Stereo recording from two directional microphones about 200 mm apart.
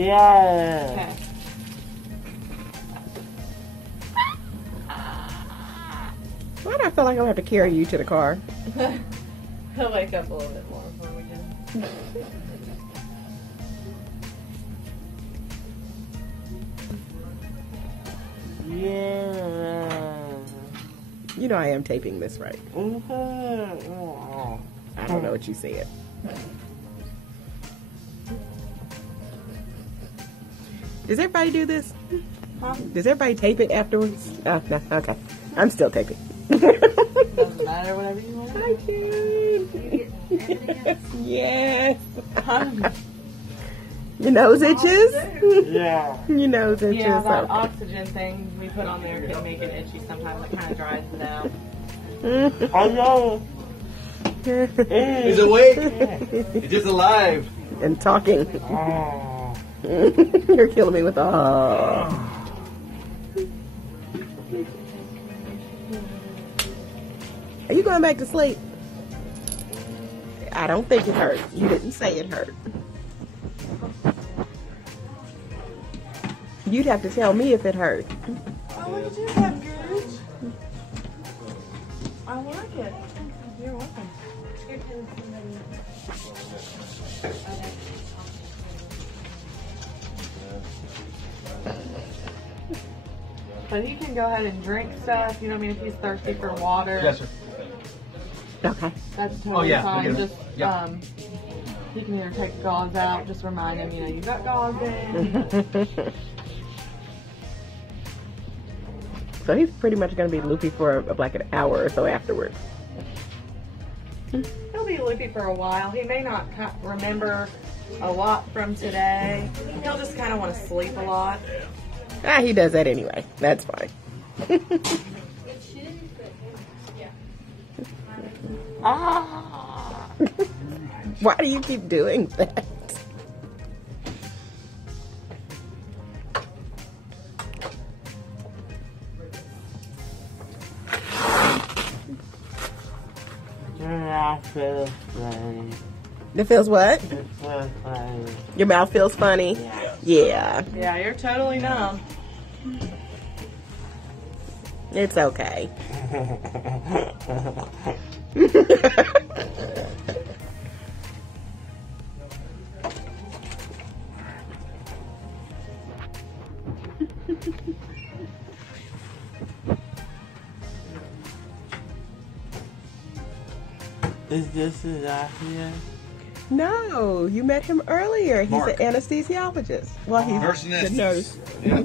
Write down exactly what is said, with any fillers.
Yeah. Okay. Why do I feel like I'm gonna have to carry you to the car? He'll wake up a little bit more before we get him. Yeah. You know I am taping this, right? Mm-hmm. Oh. I don't know what you said. Does everybody do this? Huh? Does everybody tape it afterwards? Oh, no, okay. I'm still taping. Doesn't matter, whatever you want. Hi, June. Yes. Huh? Your nose itches? Yeah. Your nose itches. Yeah, that okay. Oxygen thing we put on there can make it itchy sometimes. It kind of dries it out. I know. He's awake. He's just alive. And talking. Oh. You're killing me with the oh. Are you going back to sleep? I don't think it hurt. You didn't say it hurt. You'd have to tell me if it hurt. Oh, look at you, that good. I like it. You're welcome. But you can go ahead and drink stuff. You know what I mean? If he's thirsty for water. Yes, sir. Okay. That's totally oh, yeah. fine. Just, yeah. um, you can either take the gauze out, just remind him, you know, you got gauze in. So he's pretty much going to be loopy for like an hour or so afterwards. He'll be loopy for a while. He may not remember a lot from today. He'll just kind of want to sleep a lot. Ah, he does that anyway. That's fine. Ah! Why do you keep doing that? Feels funny. It feels what? It feels funny. Your mouth feels funny? Yeah. Yeah. Yeah, you're totally numb. It's okay. Is this his afternoon? No, you met him earlier. He's Mark. An anesthesiologist. Well, he's nurse the nurse.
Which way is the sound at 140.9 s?
15° left (ahead or behind).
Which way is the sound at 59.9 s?
15° right (ahead or behind).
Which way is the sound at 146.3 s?
15° right (ahead or behind).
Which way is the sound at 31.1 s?
35° right (ahead or behind).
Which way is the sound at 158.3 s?
10° right (ahead or behind).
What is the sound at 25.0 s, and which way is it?
Music, 20° right (ahead or behind).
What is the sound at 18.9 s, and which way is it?
Music, 10° right (ahead or behind).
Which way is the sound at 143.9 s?
Centre (ahead or behind).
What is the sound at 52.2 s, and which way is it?
A woman's voice, 10° right (ahead or behind).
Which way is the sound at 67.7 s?
15° right (ahead or behind).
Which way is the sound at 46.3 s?
10° right (ahead or behind).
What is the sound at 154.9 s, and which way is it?
Speech, 10° right (ahead or behind).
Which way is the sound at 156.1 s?
5° left (ahead or behind).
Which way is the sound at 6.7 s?
20° right (ahead or behind).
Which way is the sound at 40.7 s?
25° right (ahead or behind).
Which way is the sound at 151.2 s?
5° right (ahead or behind).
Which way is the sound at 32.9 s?
35° right (ahead or behind).